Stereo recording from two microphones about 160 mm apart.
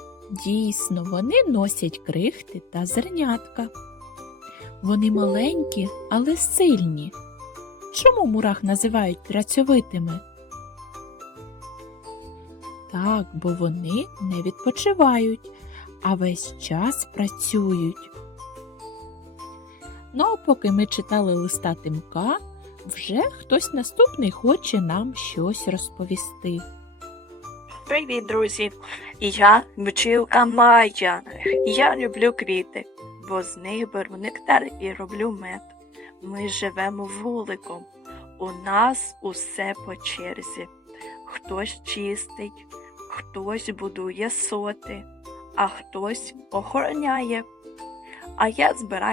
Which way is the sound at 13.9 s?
45° left (ahead or behind).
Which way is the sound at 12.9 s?
60° left (ahead or behind).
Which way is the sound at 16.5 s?
50° left (ahead or behind).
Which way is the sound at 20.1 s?
60° left (ahead or behind).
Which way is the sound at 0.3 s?
55° left (ahead or behind).